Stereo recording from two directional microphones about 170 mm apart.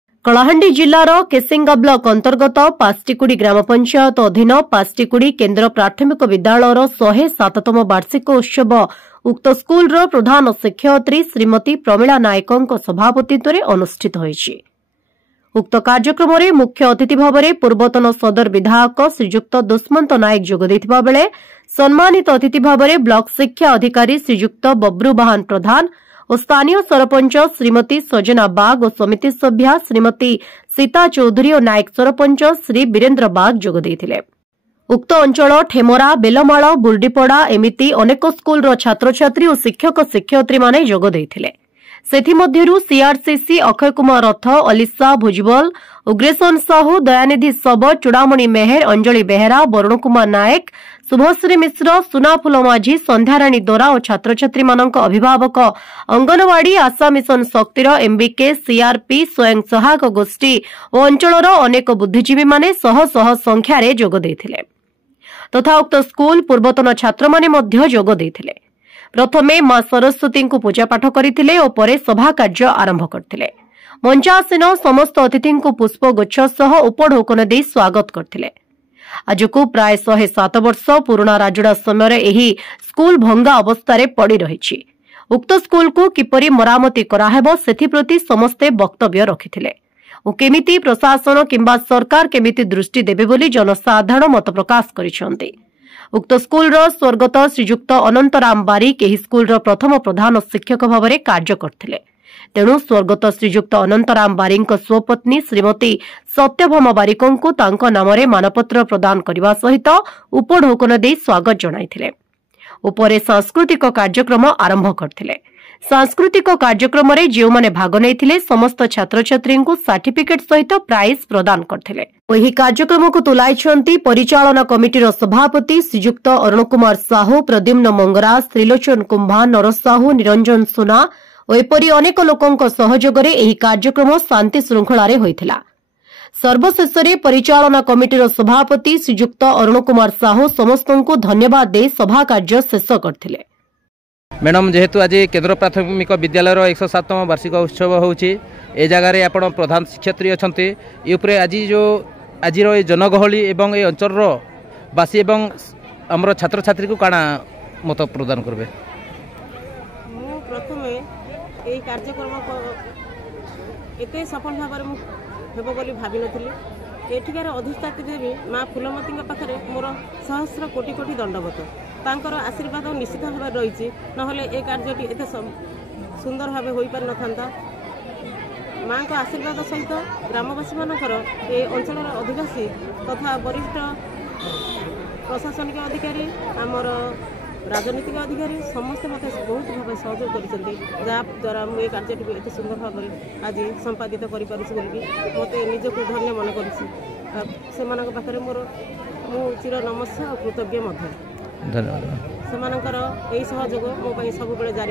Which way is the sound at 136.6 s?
20° right (ahead or behind).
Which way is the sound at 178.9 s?
15° left (ahead or behind).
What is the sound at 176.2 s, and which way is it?
A woman's voice, 15° left (ahead or behind).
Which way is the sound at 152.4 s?
5° left (ahead or behind).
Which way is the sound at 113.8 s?
Centre (ahead or behind).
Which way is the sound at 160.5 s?
15° left (ahead or behind).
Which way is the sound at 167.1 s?
10° left (ahead or behind).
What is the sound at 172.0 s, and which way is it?
A woman's voice, 10° left (ahead or behind).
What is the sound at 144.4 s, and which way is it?
A man's voice, 5° left (ahead or behind).